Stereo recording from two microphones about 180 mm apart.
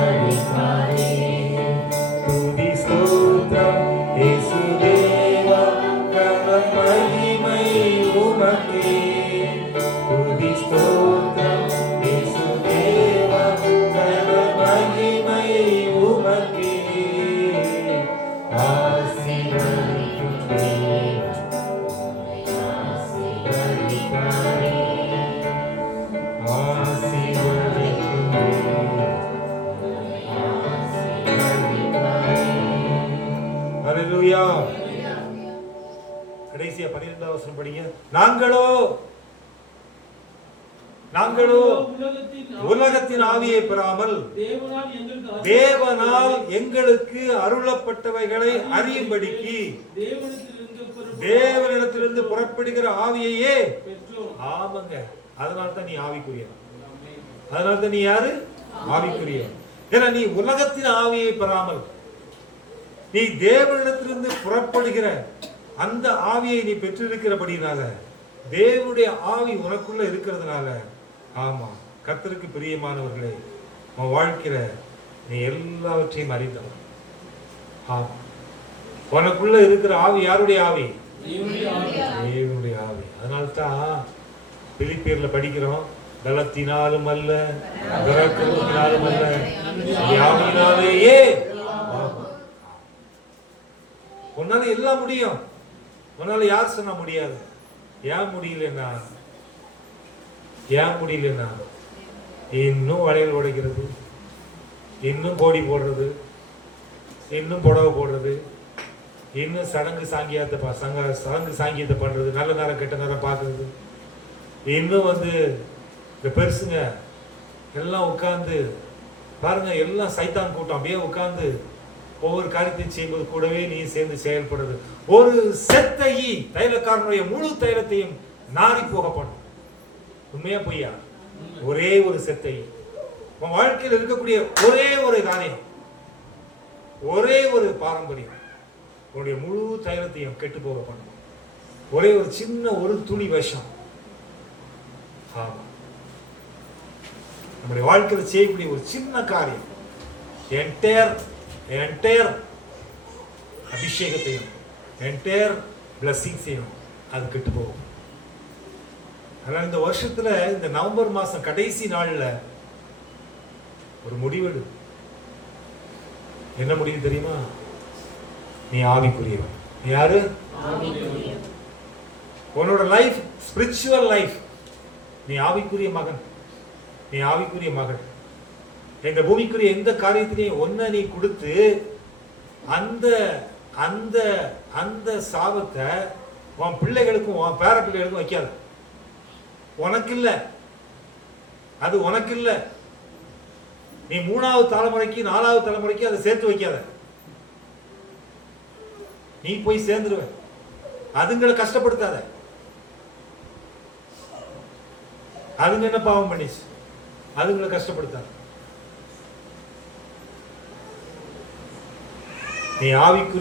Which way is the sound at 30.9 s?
40° left (ahead or behind).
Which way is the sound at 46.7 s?
40° left (ahead or behind).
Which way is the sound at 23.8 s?
40° left (ahead or behind).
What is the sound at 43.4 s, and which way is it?
A man's voice, 35° left (ahead or behind).